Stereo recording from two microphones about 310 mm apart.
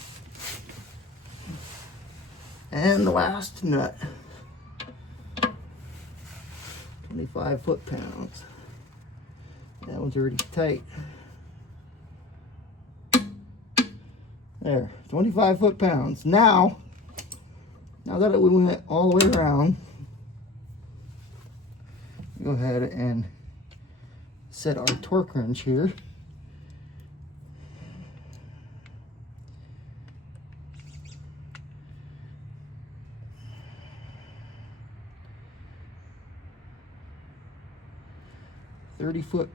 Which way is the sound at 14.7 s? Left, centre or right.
Centre.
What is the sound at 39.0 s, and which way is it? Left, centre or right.
Speech, centre.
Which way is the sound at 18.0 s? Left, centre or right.
Centre.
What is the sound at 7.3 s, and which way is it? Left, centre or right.
Speech, centre.